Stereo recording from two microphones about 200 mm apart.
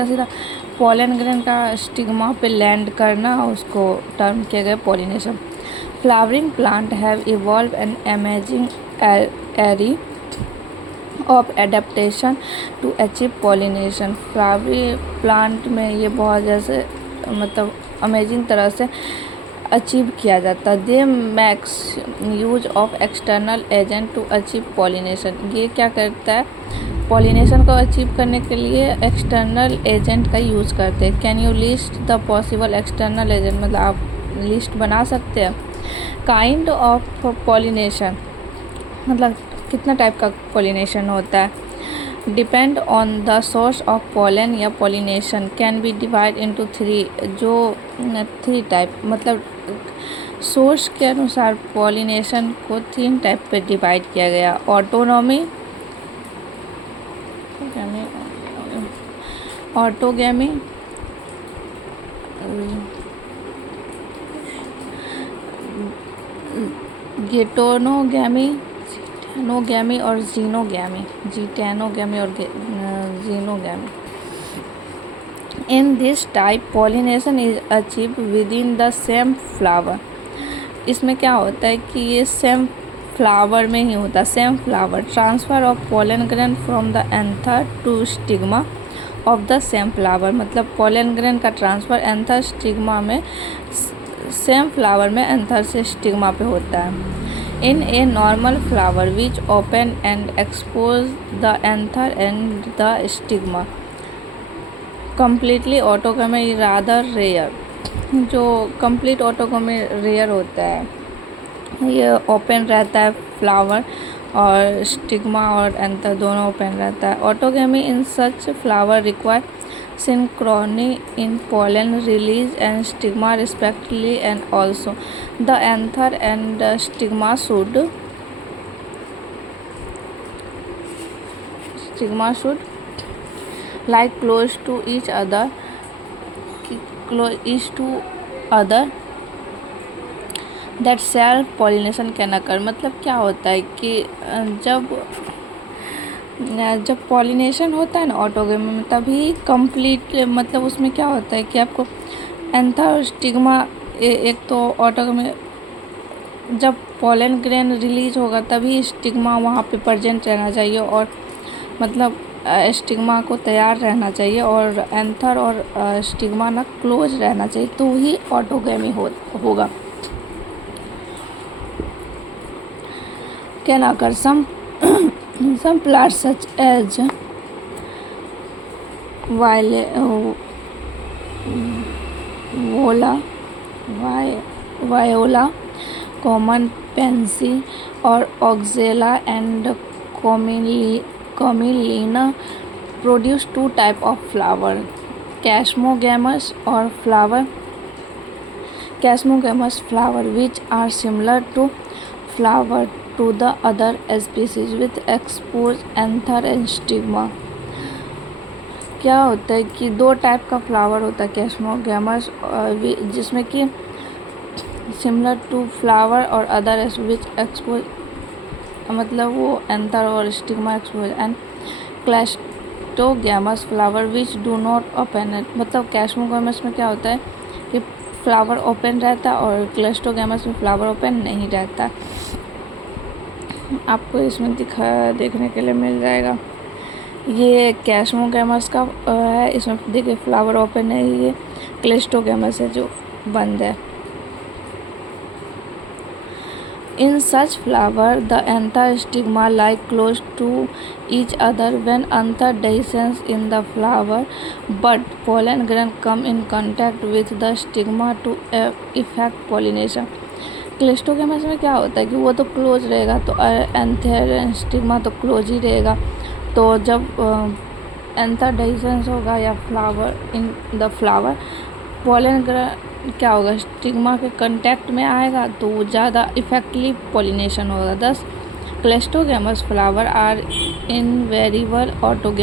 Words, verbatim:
सीधा pollen grain का stigma पे लैंड करना उसको टर्म किया गया pollination. Flowering plant have evolve an amazing eri of adaptation to achieve pollination. Flowering plant में ये बहुत जैसे मतलब अमेजिंग तरह से अचीव किया जाता है। दे max use of external agent to achieve pollination. ये क्या करता है, पॉलिनेशन को अचीव करने के लिए एक्सटर्नल एजेंट का यूज़ करते हैं। Can you list the possible external agent, मतलब आप लिस्ट बना सकते हैं। काइंड ऑफ पॉलिनेशन, मतलब कितना टाइप का पॉलिनेशन होता है। Depend on the source of pollen या pollination can be divide into three, जो थ्री टाइप मतलब सोर्स के अनुसार पॉलिनेशन को तीन टाइप पे डिवाइड किया गया। ऑटोनॉमी, ऑटोगैमी, गेटोनोगैमी, जीटेनोगैमी और जीनोगैमी, जीटेनोगैमी और xenogamy. In this type pollination is achieve with in the same flower. इसमें क्या होता है कि ये सेम फ्लावर में ही होता है, same flower. Transfer of pollen grain from the anther to stigma of the same flower, मतलब पॉलन ग्रेन का ट्रांसफ़र एंथर स्टिग्मा में, सेम फ्लावर में एंथर से स्टिग्मा पे होता है। इन a normal flower which open and expose the anther and the stigma completely autogamy rather rare, जो complete autogamy rare होता है, ये ओपन रहता है फ्लावर और स्टिग्मा और एंथर दोनों ओपन रहता है। Autogamy in such flower require synchrony in pollen release and stigma respectively, and also the anther and uh, stigma should stigma should lie close to each other, close each to other that self pollination can occur। मतलब क्या होता है कि जब जब pollination होता है ना ऑटोगैमी में, तभी कंप्लीट मतलब उसमें क्या होता है कि आपको एंथर और स्टिग्मा, एक तो ऑटोगैमी जब पॉलन ग्रेन रिलीज होगा तभी स्टिग्मा वहाँ पे प्रेजेंट रहना चाहिए और मतलब स्टिग्मा को तैयार रहना चाहिए, और एंथर और स्टिग्मा ना क्लोज रहना चाहिए, तो ही ऑटोगैमी हो होगा can occur. Some some plants such as viola, viola, common pansy or oxala and commelina produce two type of flower, chasmogamous or flower chasmogamous flower which are similar to flower to the other species with exposed anther and stigma। क्या होता है कि दो type का flower होता है कैस्मोगैमस, जिसमें कि सिमिलर टू फ्लावर और अदर विच एक्सपोज, मतलब वो एंथर और stigma expose, and क्लैस्टोगैमस flower which do not open. मतलब कैस्मोगैमस में क्या होता है कि फ्लावर ओपन रहता है और क्लैस्टोगैमस में फ्लावर ओपन नहीं रहता। आपको इसमें दिखा देखने के लिए मिल जाएगा। ये कैस्मोगैमस का है, इसमें देखिए फ्लावर ओपन है, ये क्लैस्टोगैमस है जो बंद है। इन सच flower the anther stigma lie close to each other when anther dehiscence in the flower but pollen grain come in contact with the stigma to effect pollination। क्लैस्टोगैमस में क्या होता है कि वो तो क्लोज रहेगा, तो एंथर स्टिग्मा तो क्लोज ही रहेगा, तो जब एंथर डेhiscence होगा या flower in the flower, pollen grain क्या होगा स्टिग्मा के कांटेक्ट में आएगा तो ज़्यादा इफेक्टिवली पॉलिनेशन होगा। दस क्लैस्टोगैमस फ्लावर आर इनवेरिएबल ऑटोगैमस।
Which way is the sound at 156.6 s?
25° right (ahead or behind).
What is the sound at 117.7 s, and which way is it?
Speech, 30° right (ahead or behind).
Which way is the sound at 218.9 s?
20° right (ahead or behind).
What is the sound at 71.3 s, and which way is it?
A woman's voice, 25° right (ahead or behind).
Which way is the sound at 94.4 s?
25° right (ahead or behind).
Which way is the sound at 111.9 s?
25° right (ahead or behind).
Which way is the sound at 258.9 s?
25° right (ahead or behind).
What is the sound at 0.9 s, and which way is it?
A woman's voice, 25° right (ahead or behind).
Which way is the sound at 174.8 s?
20° right (ahead or behind).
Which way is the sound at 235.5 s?
30° right (ahead or behind).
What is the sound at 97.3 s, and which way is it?
Speech, 25° right (ahead or behind).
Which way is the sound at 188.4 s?
20° right (ahead or behind).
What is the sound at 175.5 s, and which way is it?
Speech, 20° right (ahead or behind).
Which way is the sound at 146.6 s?
25° right (ahead or behind).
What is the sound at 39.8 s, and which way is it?
A woman's voice, 30° right (ahead or behind).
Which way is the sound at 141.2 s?
30° right (ahead or behind).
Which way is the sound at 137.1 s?
30° right (ahead or behind).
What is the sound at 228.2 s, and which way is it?
Speech, 25° right (ahead or behind).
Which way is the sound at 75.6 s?
30° right (ahead or behind).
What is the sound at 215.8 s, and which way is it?
Speech, 25° right (ahead or behind).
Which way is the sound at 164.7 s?
25° right (ahead or behind).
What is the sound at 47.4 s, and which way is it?
Speech, 25° right (ahead or behind).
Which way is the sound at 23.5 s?
25° right (ahead or behind).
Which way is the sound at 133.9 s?
15° right (ahead or behind).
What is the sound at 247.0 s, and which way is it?
Speech, 25° right (ahead or behind).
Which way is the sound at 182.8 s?
25° right (ahead or behind).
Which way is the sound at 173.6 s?
20° right (ahead or behind).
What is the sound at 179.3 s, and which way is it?
Speech, 25° right (ahead or behind).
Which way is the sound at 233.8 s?
25° right (ahead or behind).